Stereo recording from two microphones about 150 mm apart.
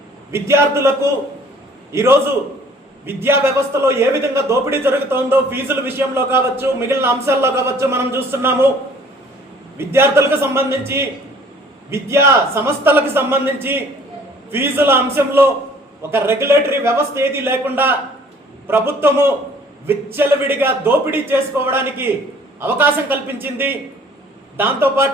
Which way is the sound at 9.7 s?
15° right (ahead or behind).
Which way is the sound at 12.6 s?
15° right (ahead or behind).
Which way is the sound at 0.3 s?
15° right (ahead or behind).